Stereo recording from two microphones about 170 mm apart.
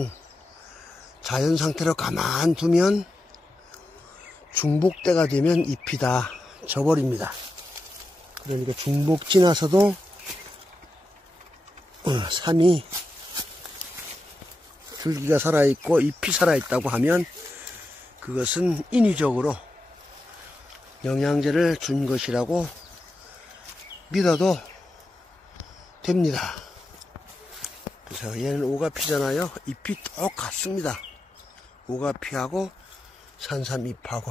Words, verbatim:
자연 상태로 가만 두면 중복 때가 되면 잎이 다 져버립니다. 그러니까 중복 지나서도 삶이 줄기가 살아있고 잎이 살아있다고 하면 그것은 인위적으로 영양제를 준 것이라고 믿어도 됩니다. 그래서 얘는 오가피잖아요. 잎이 똑같습니다. 오가피하고 산삼잎하고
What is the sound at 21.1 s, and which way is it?
Speech, centre (ahead or behind).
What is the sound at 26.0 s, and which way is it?
Speech, centre (ahead or behind).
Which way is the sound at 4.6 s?
10° left (ahead or behind).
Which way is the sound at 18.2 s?
10° right (ahead or behind).